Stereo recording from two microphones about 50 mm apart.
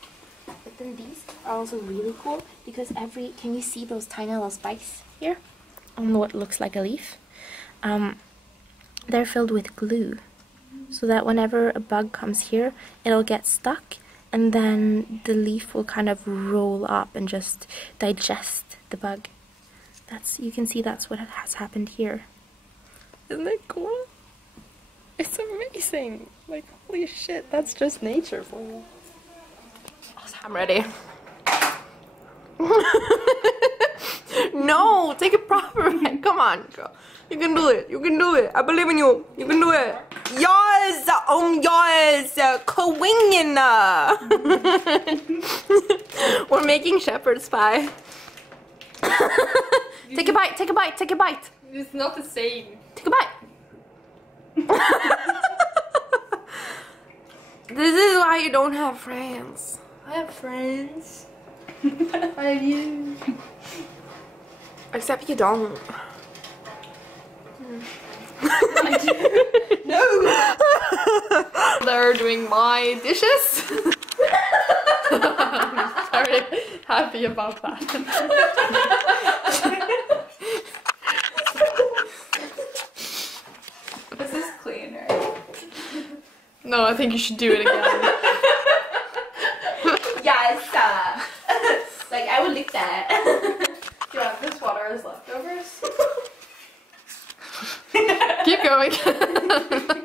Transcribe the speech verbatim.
But then these are also really cool because every, can you see those tiny little spikes here on what looks like a leaf? Um, they're filled with glue, so that whenever a bug comes here, it'll get stuck, and then the leaf will kind of roll up and just digest the bug. That's, you can see that's what has happened here. Isn't it cool? It's amazing. Like, holy shit, that's just nature for you. I'm ready. No, take a proper hand. Come on, girl. You can do it. You can do it. I believe in you. You can do it. Yes! Oh, yes! Kawingina! We're making shepherd's pie. Take a bite, take a bite, take a bite. It's not the same. Take a bite. This is why you don't have friends. I have friends. I have you. Except you don't. I do. No! They're doing my dishes. I'm very happy about that. This is cleaner. No, I think you should do it again. Yes! Uh, like, I would lick that. Do you want this water as leftovers? Keep going.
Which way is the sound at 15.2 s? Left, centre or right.
Right.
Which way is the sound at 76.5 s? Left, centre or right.
Centre.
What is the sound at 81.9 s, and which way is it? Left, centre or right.
Laughter, left.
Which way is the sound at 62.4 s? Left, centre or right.
Left.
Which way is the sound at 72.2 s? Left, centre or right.
Centre.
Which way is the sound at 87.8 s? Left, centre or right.
Centre.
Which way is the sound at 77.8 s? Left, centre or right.
Centre.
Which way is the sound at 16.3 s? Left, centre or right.
Centre.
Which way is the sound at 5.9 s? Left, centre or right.
Centre.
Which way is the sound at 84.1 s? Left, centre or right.
Left.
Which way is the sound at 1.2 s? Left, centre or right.
Centre.